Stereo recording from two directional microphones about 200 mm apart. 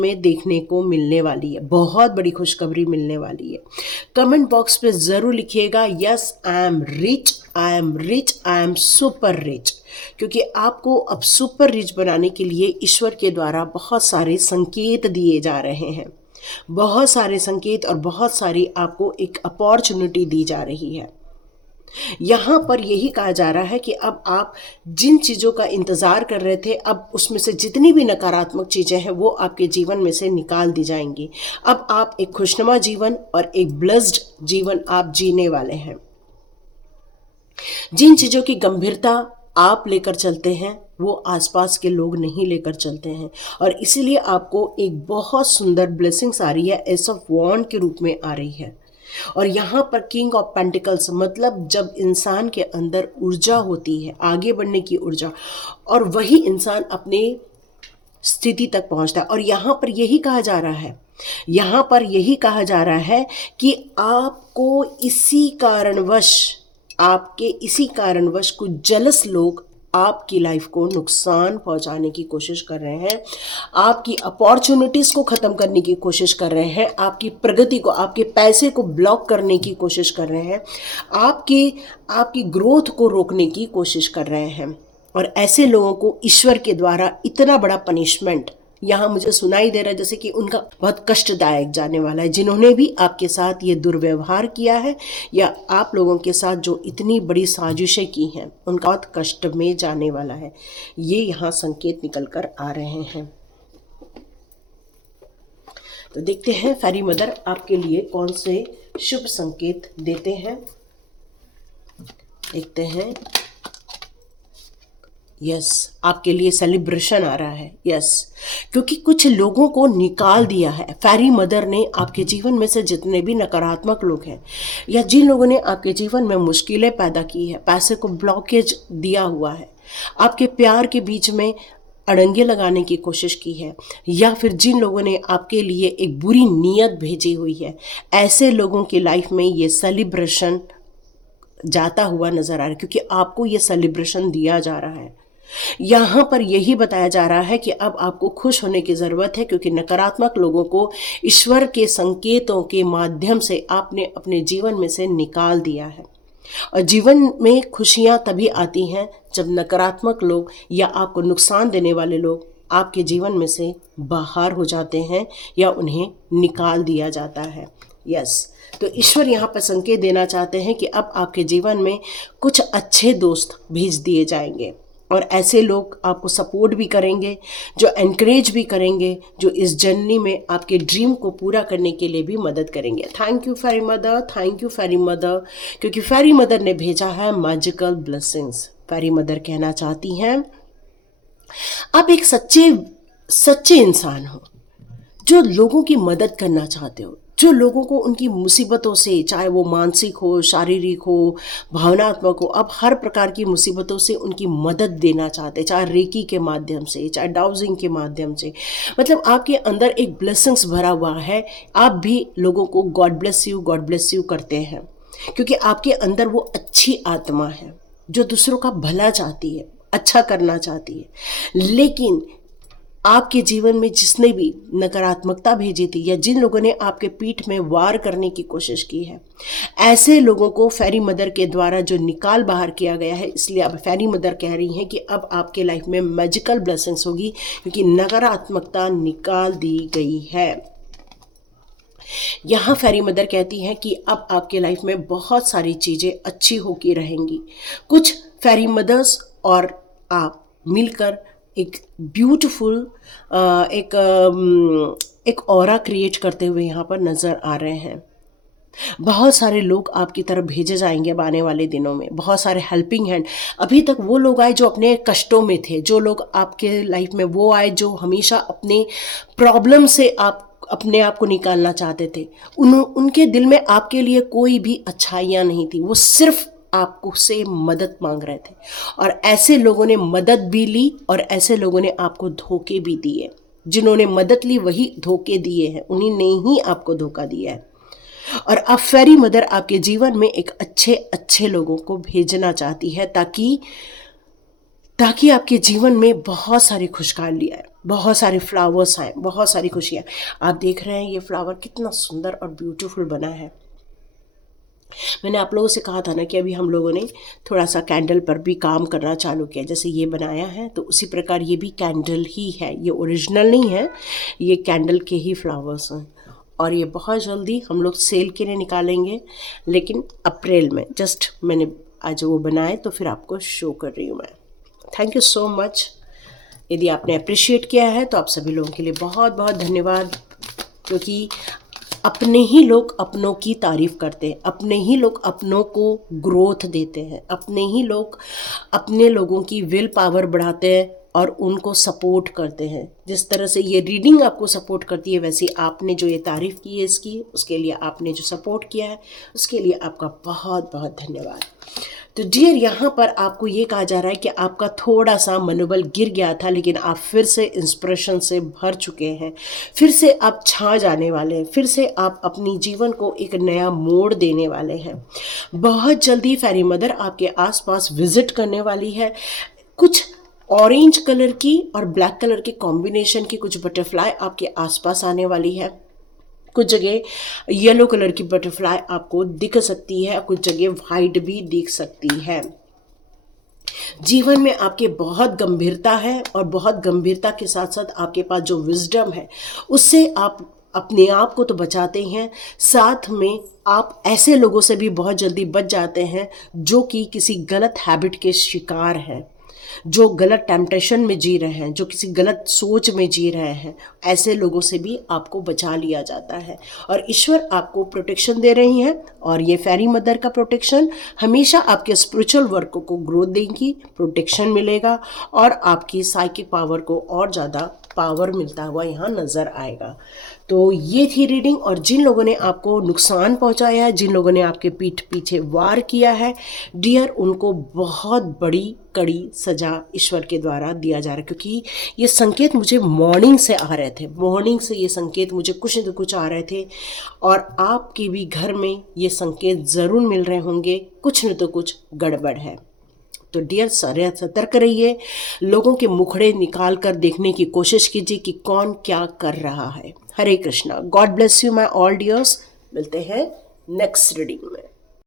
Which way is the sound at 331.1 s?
50° left (ahead or behind).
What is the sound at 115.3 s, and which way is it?
Speech, 40° left (ahead or behind).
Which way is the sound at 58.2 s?
40° left (ahead or behind).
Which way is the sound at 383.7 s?
45° left (ahead or behind).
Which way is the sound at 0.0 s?
40° left (ahead or behind).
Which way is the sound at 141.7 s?
40° left (ahead or behind).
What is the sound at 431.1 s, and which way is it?
Speech, 45° left (ahead or behind).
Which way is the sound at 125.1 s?
15° left (ahead or behind).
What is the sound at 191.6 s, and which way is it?
Speech, 40° left (ahead or behind).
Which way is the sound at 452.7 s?
15° left (ahead or behind).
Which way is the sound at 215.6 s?
45° left (ahead or behind).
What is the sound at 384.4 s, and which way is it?
A woman's voice, 45° left (ahead or behind).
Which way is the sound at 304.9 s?
30° left (ahead or behind).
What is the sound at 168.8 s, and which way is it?
Speech, 45° left (ahead or behind).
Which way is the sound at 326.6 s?
30° left (ahead or behind).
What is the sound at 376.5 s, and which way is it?
Speech, 20° left (ahead or behind).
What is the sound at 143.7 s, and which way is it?
Speech, 35° left (ahead or behind).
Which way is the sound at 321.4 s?
30° left (ahead or behind).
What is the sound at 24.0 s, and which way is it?
A woman's voice, 40° left (ahead or behind).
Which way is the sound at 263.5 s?
30° left (ahead or behind).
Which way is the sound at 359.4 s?
40° left (ahead or behind).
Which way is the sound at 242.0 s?
35° left (ahead or behind).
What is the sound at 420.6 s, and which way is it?
Speech, 55° left (ahead or behind).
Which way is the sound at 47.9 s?
45° left (ahead or behind).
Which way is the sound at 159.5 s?
20° left (ahead or behind).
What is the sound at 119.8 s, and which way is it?
Speech, 35° left (ahead or behind).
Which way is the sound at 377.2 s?
40° left (ahead or behind).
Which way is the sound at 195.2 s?
40° left (ahead or behind).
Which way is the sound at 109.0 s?
45° left (ahead or behind).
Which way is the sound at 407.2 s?
35° left (ahead or behind).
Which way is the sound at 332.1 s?
35° left (ahead or behind).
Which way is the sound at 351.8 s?
50° left (ahead or behind).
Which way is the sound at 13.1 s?
20° left (ahead or behind).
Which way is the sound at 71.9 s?
25° left (ahead or behind).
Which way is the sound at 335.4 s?
50° left (ahead or behind).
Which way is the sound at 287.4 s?
40° left (ahead or behind).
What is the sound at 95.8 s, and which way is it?
Speech, 45° left (ahead or behind).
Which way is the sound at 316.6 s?
20° left (ahead or behind).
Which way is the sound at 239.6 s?
40° left (ahead or behind).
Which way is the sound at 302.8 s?
30° left (ahead or behind).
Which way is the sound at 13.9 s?
35° left (ahead or behind).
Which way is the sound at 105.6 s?
20° left (ahead or behind).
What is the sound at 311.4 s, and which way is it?
Speech, 30° left (ahead or behind).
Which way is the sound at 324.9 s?
60° left (ahead or behind).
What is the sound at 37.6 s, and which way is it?
A woman's voice, 45° left (ahead or behind).